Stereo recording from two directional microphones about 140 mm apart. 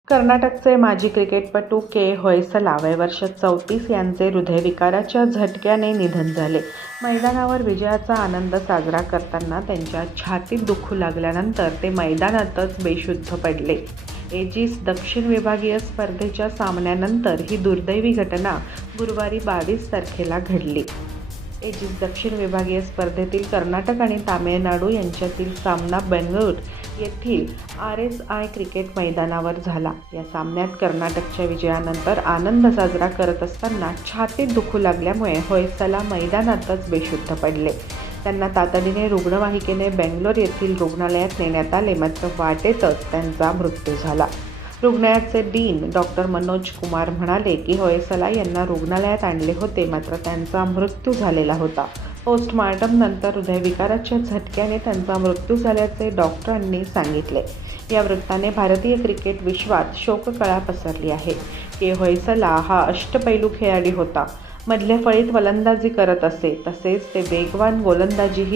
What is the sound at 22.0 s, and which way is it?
Speech, 20° right (ahead or behind).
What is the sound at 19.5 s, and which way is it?
Speech, 15° right (ahead or behind).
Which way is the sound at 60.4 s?
20° right (ahead or behind).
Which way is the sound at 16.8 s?
15° right (ahead or behind).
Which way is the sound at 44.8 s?
20° right (ahead or behind).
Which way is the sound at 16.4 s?
Centre (ahead or behind).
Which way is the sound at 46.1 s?
15° right (ahead or behind).